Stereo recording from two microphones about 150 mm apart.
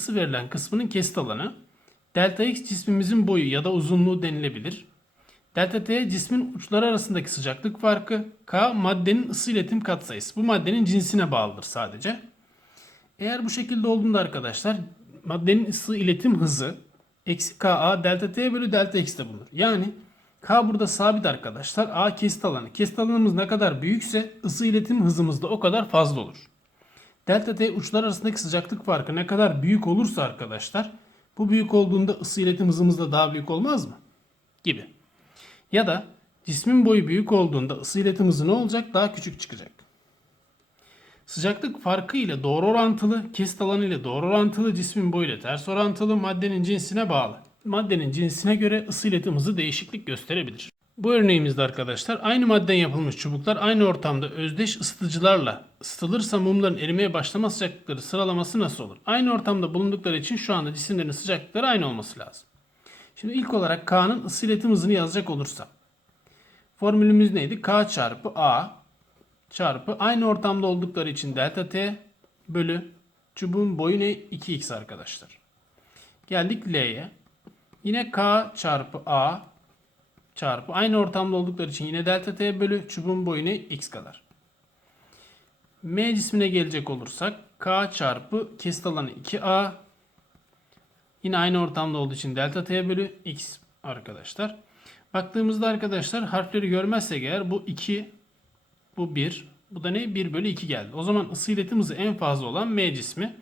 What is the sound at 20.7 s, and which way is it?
Speech, 15° left (ahead or behind).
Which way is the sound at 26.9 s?
15° left (ahead or behind).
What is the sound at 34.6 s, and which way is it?
Speech, 5° left (ahead or behind).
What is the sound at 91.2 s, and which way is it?
A man's voice, 5° left (ahead or behind).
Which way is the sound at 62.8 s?
15° left (ahead or behind).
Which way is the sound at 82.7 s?
20° left (ahead or behind).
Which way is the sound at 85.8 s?
10° left (ahead or behind).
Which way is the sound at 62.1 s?
10° left (ahead or behind).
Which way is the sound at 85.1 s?
15° left (ahead or behind).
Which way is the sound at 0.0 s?
10° left (ahead or behind).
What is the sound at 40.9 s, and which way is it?
Gasp, 5° left (ahead or behind).